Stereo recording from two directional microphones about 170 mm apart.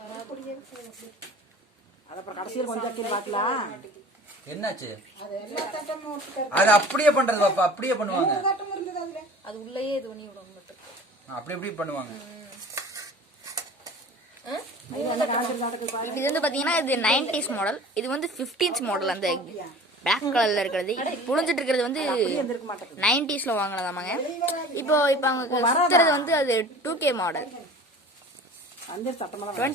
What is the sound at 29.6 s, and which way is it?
A woman's voice, 15° left (ahead or behind).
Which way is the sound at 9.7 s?
30° left (ahead or behind).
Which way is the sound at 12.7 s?
20° right (ahead or behind).